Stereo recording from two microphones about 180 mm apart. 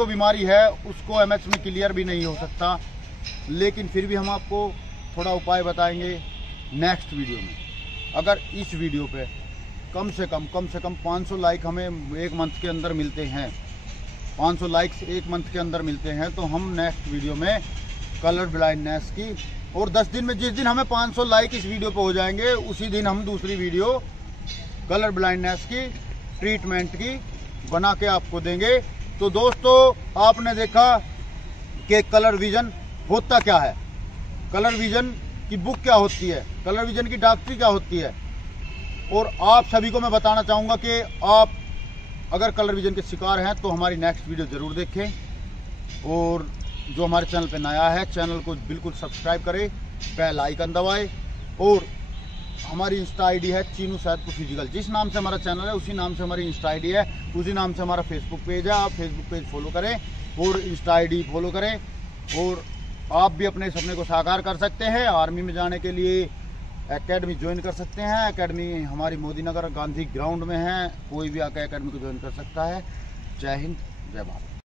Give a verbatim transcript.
जो बीमारी है उसको एमएक्स में क्लियर भी नहीं हो सकता, लेकिन फिर भी हम आपको थोड़ा उपाय बताएंगे नेक्स्ट वीडियो में। अगर इस वीडियो पे कम से कम कम से कम पाँच सौ लाइक हमें एक मंथ के अंदर मिलते हैं, पाँच सौ लाइक्स एक मंथ के अंदर मिलते हैं, तो हम नेक्स्ट वीडियो में कलर ब्लाइंडनेस की, और दस दिन में जिस दिन हमें पाँच सौ लाइक इस वीडियो पे हो जाएंगे उसी दिन हम दूसरी वीडियो कलर ब्लाइंडनेस की ट्रीटमेंट की बना के आपको देंगे। तो दोस्तों आपने देखा कि कलर विजन होता क्या है, कलर विजन की बुक क्या होती है, कलर विजन की डॉक्टरी क्या होती है, और आप सभी को मैं बताना चाहूँगा कि आप अगर कलर विजन के शिकार हैं तो हमारी नेक्स्ट वीडियो ज़रूर देखें, और जो हमारे चैनल पे नया है चैनल को बिल्कुल सब्सक्राइब करें, बेल आइकन दबाएं, और हमारी इंस्टा आईडी है चीनू सैदपुर फिजिकल। जिस नाम से हमारा चैनल है उसी नाम से हमारी इंस्टा आईडी है, उसी नाम से हमारा फेसबुक पेज है। आप फेसबुक पेज फॉलो करें और इंस्टा आईडी फॉलो करें, और आप भी अपने सपने को साकार कर सकते हैं। आर्मी में जाने के लिए एकेडमी ज्वाइन कर सकते हैं। एकेडमी हमारी मोदी नगर गांधी ग्राउंड में है, कोई भी आकर एकेडमी को ज्वाइन कर सकता है। जय हिंद, जय भारत।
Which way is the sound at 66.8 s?
10° left (ahead or behind).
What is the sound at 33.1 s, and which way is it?
Speech, 15° left (ahead or behind).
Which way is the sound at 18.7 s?
15° left (ahead or behind).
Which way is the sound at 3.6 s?
15° left (ahead or behind).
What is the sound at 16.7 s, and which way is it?
Speech, centre (ahead or behind).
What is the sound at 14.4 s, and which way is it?
Speech, 15° left (ahead or behind).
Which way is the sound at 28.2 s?
5° left (ahead or behind).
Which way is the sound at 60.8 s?
Centre (ahead or behind).